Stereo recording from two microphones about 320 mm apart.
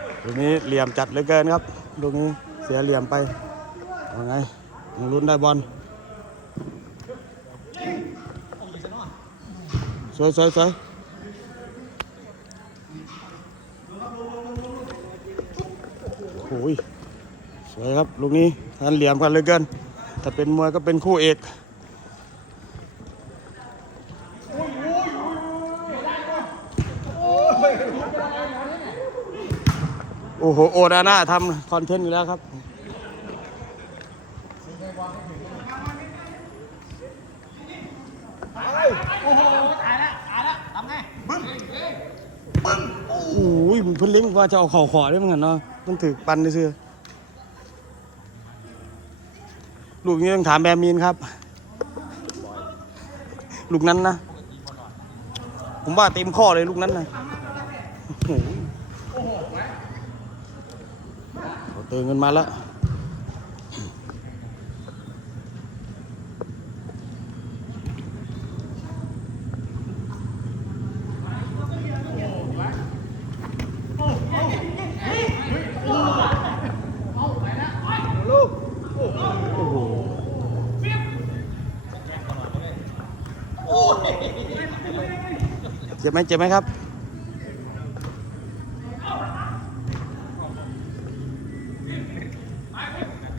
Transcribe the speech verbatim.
ลูกนี้เหลี่ยมจัดเหลือเกินครับลูกนี้เสียเหลี่ยมไปยังไงลุ้นได้บอลสวยสวยสวยโอ้ยสวยครับลูกนี้ทันเหลี่ยมกันเหลือเกินถ้าเป็นมวยก็เป็นคู่เอกโอ้โหโอดาน่าทำคอนเทนต์อยู่แล้วครับโอ้โหตายแล้วตายแล้วทำไงบึ้มบึ้มโอ้ยเพิ่นเล้งว่าจะเอาเข่าขอได้เหมือนกันเนาะต้องถือปันได้ซื่อลูกนี้ต้องถามแบมีนครับลูกนั้นนะผมว่าเต็มข้อเลยลูกนั้นนะโอ้โหเติมเงินมาแล้วเจ็บไหมเจ็บไหมครับ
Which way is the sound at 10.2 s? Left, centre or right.
Centre.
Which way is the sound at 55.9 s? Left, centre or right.
Centre.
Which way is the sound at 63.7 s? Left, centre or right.
Centre.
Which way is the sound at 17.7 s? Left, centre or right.
Left.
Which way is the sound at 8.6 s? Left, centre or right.
Left.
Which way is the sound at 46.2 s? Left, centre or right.
Centre.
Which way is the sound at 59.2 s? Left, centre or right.
Left.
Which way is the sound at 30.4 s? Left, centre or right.
Centre.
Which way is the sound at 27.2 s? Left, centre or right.
Left.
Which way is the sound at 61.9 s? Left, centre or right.
Centre.